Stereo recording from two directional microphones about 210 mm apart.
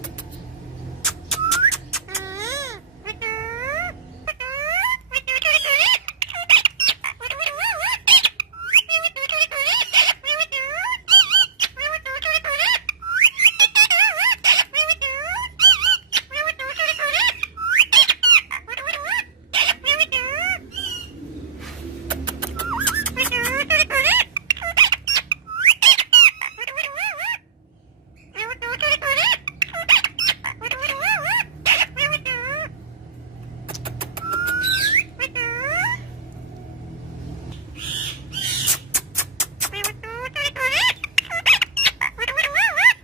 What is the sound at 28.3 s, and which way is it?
Squawk, 20° right (ahead or behind).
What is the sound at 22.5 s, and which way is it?
Music, 5° left (ahead or behind).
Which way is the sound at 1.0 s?
Centre (ahead or behind).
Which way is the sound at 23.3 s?
10° right (ahead or behind).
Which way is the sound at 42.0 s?
5° left (ahead or behind).